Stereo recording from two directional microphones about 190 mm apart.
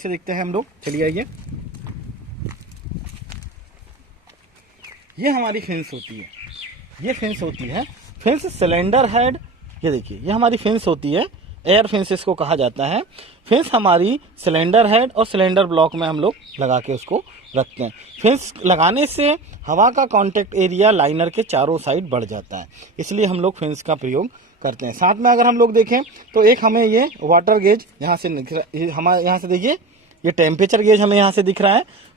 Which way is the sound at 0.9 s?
50° right (ahead or behind).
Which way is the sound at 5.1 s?
55° right (ahead or behind).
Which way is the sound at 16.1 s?
30° right (ahead or behind).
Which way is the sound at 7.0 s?
40° right (ahead or behind).